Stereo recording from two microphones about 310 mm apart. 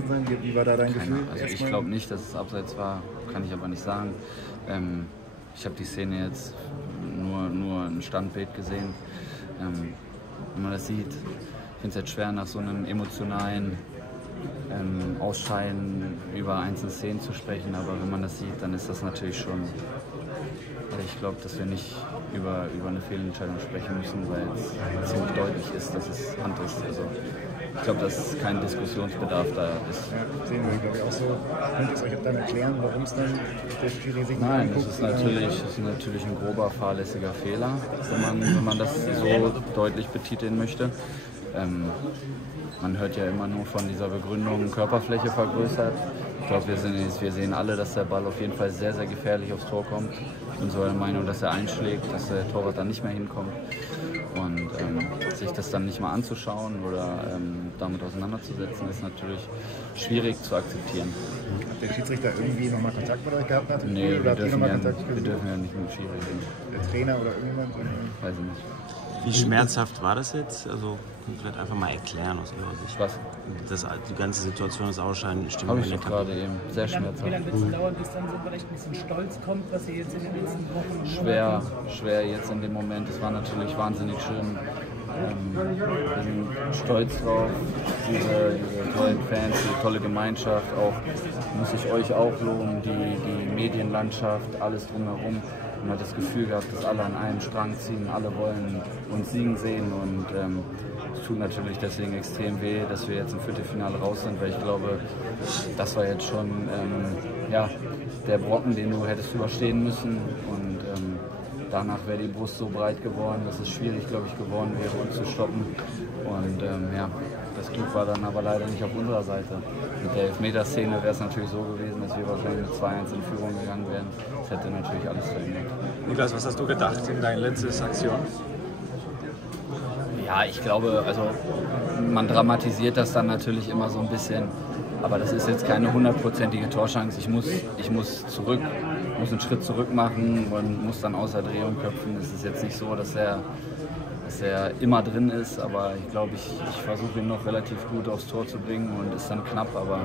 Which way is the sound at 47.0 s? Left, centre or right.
Centre.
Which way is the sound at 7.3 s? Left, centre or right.
Centre.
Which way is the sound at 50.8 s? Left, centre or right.
Centre.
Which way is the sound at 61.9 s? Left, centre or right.
Right.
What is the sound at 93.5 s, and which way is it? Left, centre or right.
Speech, centre.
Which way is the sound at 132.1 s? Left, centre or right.
Centre.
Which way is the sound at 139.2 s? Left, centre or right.
Centre.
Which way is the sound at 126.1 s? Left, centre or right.
Centre.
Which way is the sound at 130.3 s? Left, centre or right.
Centre.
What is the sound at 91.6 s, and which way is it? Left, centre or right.
Speech, centre.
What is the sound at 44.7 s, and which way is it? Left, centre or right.
Speech, centre.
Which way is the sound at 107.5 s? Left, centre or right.
Centre.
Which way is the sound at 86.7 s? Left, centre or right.
Centre.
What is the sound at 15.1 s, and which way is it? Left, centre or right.
Speech, centre.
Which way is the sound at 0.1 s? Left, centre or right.
Right.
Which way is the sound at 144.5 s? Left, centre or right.
Centre.